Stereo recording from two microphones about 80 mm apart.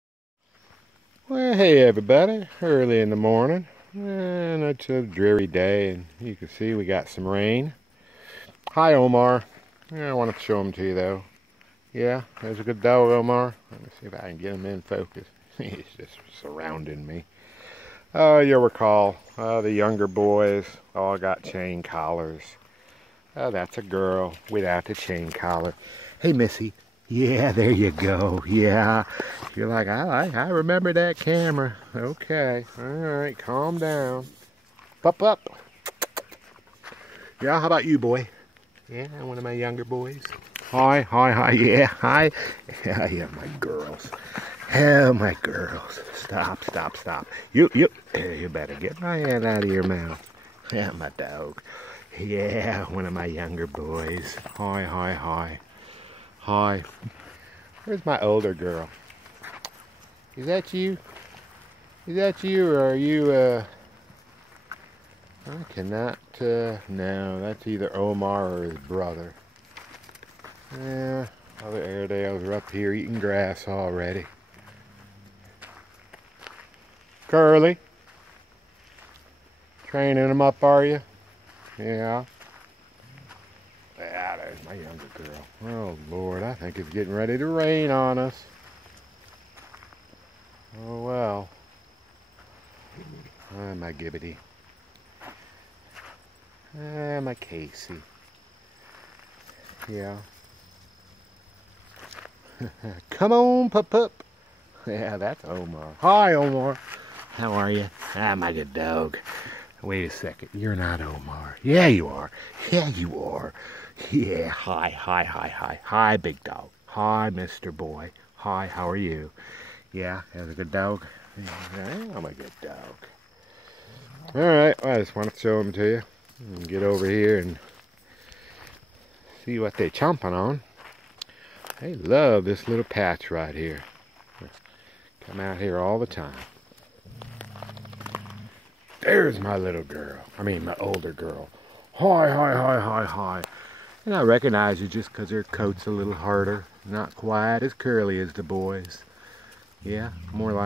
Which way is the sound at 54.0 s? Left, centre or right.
Right.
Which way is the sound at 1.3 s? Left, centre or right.
Right.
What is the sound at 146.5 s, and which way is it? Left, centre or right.
Speech, right.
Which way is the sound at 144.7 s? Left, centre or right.
Right.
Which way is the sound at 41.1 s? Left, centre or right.
Right.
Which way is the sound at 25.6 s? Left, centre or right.
Right.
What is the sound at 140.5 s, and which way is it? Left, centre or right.
Speech, right.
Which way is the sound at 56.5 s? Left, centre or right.
Right.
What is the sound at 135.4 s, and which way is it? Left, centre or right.
Speech, centre.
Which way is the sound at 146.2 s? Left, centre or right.
Right.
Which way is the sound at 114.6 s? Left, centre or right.
Right.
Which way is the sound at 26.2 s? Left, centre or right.
Right.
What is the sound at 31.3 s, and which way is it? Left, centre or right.
Speech, right.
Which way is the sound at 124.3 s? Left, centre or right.
Right.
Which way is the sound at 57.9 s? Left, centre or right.
Right.